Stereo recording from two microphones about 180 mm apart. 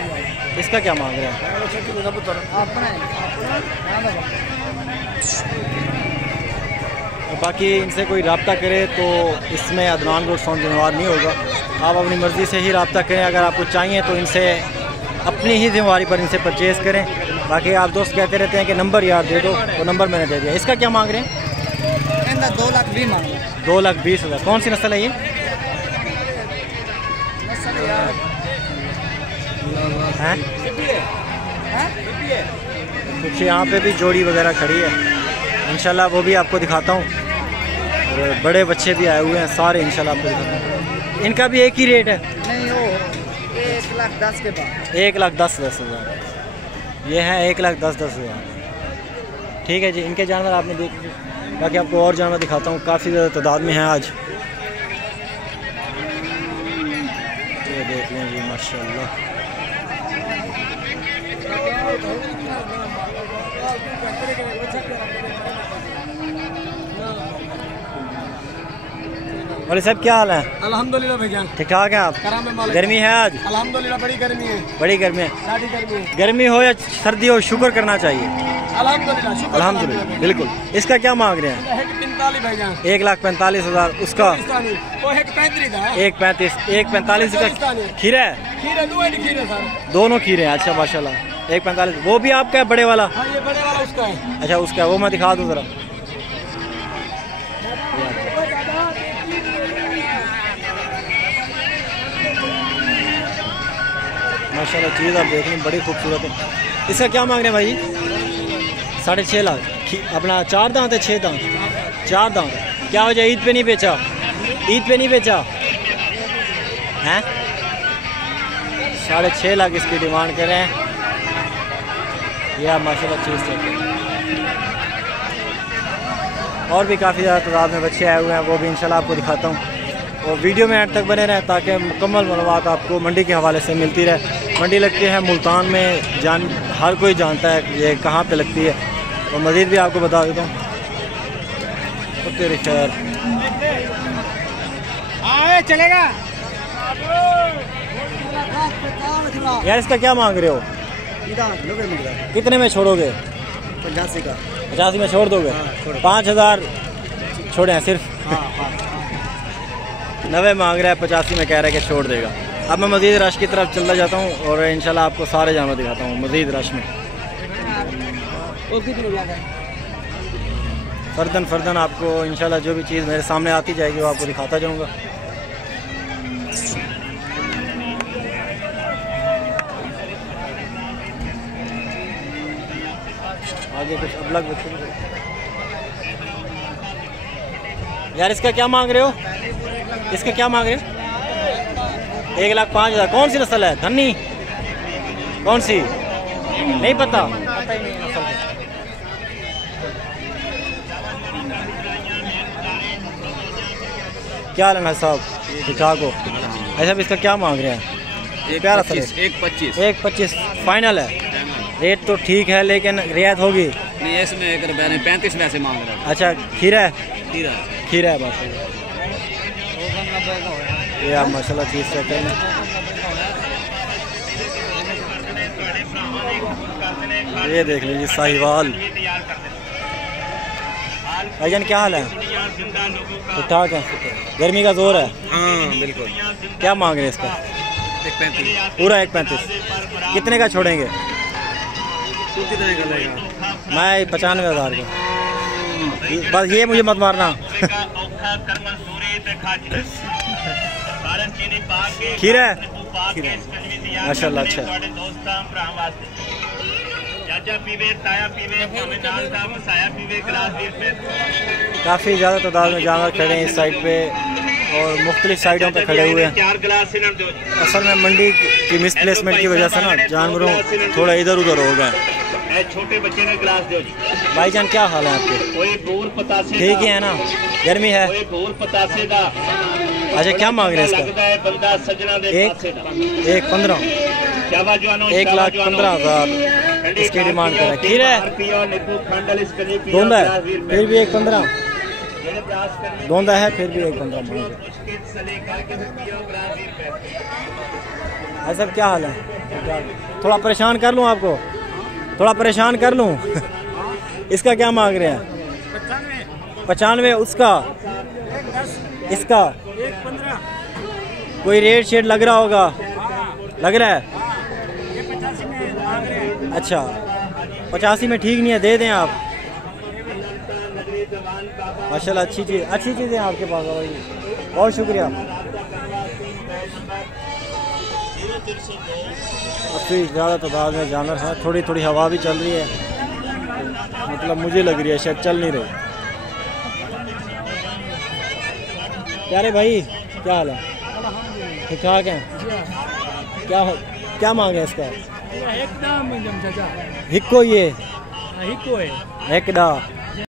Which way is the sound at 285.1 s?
Centre (ahead or behind).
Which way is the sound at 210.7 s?
5° right (ahead or behind).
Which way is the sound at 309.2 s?
15° left (ahead or behind).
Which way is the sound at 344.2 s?
20° left (ahead or behind).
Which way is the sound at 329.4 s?
40° right (ahead or behind).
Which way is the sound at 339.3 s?
40° left (ahead or behind).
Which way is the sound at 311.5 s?
Centre (ahead or behind).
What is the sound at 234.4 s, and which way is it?
Speech, 35° right (ahead or behind).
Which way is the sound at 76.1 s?
5° left (ahead or behind).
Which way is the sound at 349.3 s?
15° left (ahead or behind).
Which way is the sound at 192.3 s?
Centre (ahead or behind).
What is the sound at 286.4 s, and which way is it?
Music, 65° right (ahead or behind).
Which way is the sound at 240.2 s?
20° right (ahead or behind).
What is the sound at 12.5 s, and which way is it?
Speech, 5° right (ahead or behind).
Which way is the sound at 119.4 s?
Centre (ahead or behind).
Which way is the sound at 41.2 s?
10° right (ahead or behind).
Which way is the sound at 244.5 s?
10° right (ahead or behind).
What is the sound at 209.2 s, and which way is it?
Speech, 60° right (ahead or behind).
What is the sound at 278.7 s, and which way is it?
Speech, 70° right (ahead or behind).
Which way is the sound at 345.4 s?
55° left (ahead or behind).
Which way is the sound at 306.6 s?
5° right (ahead or behind).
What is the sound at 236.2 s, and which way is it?
A man's voice, 10° right (ahead or behind).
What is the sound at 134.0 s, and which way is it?
Speech, 10° left (ahead or behind).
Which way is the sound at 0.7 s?
Centre (ahead or behind).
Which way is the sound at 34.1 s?
10° right (ahead or behind).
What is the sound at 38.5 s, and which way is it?
Speech, 5° right (ahead or behind).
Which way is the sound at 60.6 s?
65° right (ahead or behind).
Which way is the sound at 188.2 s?
5° left (ahead or behind).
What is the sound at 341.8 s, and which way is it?
Speech, 40° left (ahead or behind).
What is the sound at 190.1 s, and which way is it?
A man's voice, centre (ahead or behind).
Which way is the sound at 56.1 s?
75° right (ahead or behind).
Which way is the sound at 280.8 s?
70° right (ahead or behind).